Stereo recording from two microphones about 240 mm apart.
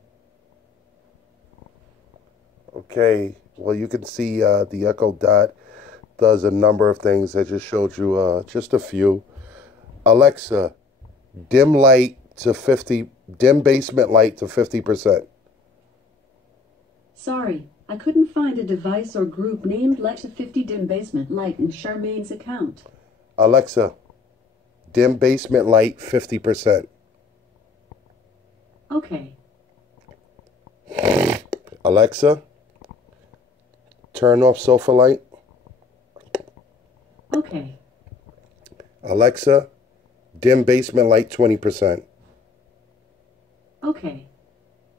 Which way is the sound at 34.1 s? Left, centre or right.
Centre.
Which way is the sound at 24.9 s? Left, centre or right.
Centre.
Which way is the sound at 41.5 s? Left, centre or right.
Right.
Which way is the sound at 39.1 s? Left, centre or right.
Centre.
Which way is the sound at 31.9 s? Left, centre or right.
Centre.